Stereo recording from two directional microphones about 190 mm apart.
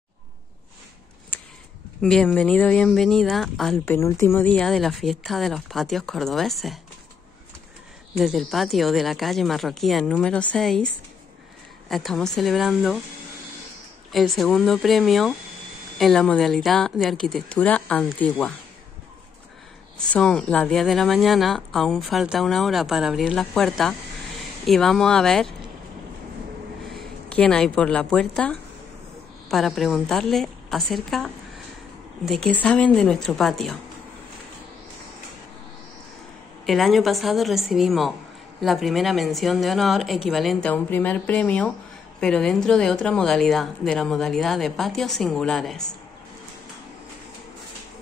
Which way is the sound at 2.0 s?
5° left (ahead or behind).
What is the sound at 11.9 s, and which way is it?
Speech, centre (ahead or behind).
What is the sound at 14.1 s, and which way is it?
Speech, centre (ahead or behind).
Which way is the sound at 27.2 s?
5° left (ahead or behind).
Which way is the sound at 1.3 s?
10° left (ahead or behind).